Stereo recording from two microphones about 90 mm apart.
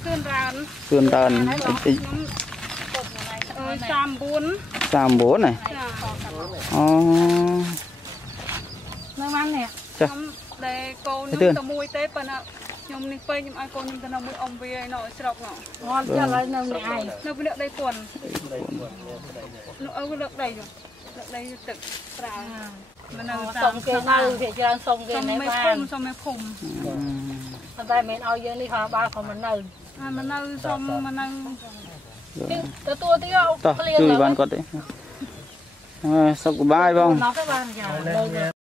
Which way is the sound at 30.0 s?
10° left (ahead or behind).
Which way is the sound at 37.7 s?
25° right (ahead or behind).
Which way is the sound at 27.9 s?
20° right (ahead or behind).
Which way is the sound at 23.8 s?
30° right (ahead or behind).